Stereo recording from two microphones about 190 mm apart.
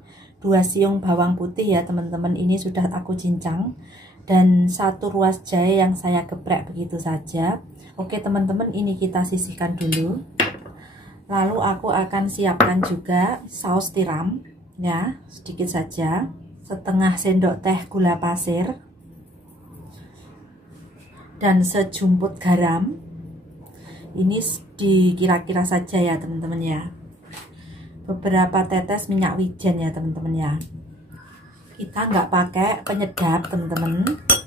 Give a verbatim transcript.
dua siung bawang putih ya teman-teman, ini sudah aku cincang, dan satu ruas jahe yang saya geprek begitu saja. Oke teman-teman, ini kita sisihkan dulu. Lalu aku akan siapkan juga saus tiram ya, sedikit saja, setengah sendok teh gula pasir, dan sejumput garam. Ini dikira-kira saja ya teman-teman ya. Beberapa tetes minyak wijen ya teman-teman ya. Kita nggak pakai penyedap teman-teman,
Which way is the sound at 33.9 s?
10° left (ahead or behind).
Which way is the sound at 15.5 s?
25° right (ahead or behind).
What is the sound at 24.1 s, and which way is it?
A woman's voice, 25° right (ahead or behind).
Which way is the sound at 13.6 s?
25° right (ahead or behind).